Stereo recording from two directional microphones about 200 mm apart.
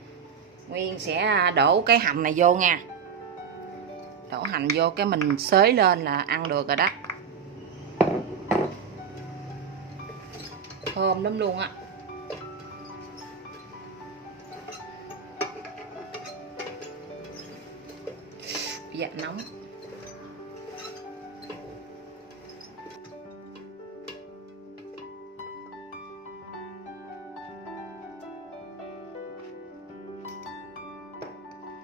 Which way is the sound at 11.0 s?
60° right (ahead or behind).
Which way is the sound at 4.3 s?
55° right (ahead or behind).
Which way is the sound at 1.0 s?
60° right (ahead or behind).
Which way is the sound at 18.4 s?
60° right (ahead or behind).